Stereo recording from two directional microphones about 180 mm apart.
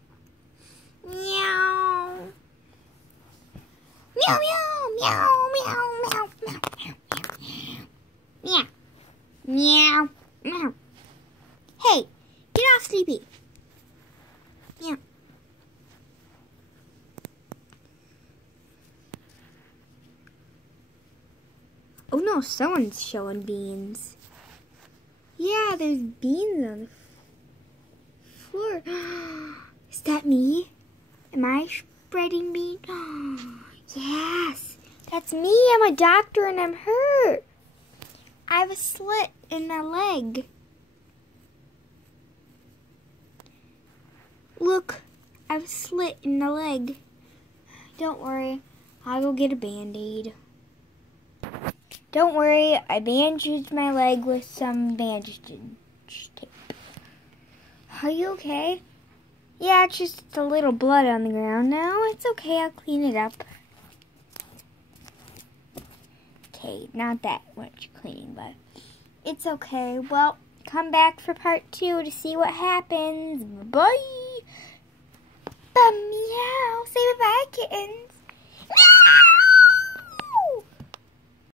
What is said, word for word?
Meow. Meow, meow, meow, meow, meow, meow, meow, meow, meow, meow. Hey, get off Sleepy. Meow. Oh no, someone's showing beans. Yeah, there's beans on the floor. Is that me? Am I spreading beans? Yes, that's me. I'm a doctor and I'm hurt. I have a slit in my leg. Look, I have a slit in my leg. Don't worry, I'll go get a Band-Aid. Don't worry, I bandaged my leg with some bandage tape. Are you okay? Yeah, it's just a little blood on the ground now. It's okay, I'll clean it up. Okay, not that much cleaning, but it's okay. Well, come back for part two to see what happens. Bye! But meow! Say bye-bye, kittens! Meow!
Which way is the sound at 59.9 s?
20° left (ahead or behind).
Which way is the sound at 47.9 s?
10° left (ahead or behind).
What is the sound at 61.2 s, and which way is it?
Speech, 20° left (ahead or behind).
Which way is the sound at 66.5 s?
20° left (ahead or behind).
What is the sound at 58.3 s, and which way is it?
Speech, 15° left (ahead or behind).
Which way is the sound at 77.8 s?
10° left (ahead or behind).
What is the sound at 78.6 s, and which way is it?
Screaming, 20° left (ahead or behind).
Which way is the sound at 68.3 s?
25° left (ahead or behind).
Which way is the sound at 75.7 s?
15° left (ahead or behind).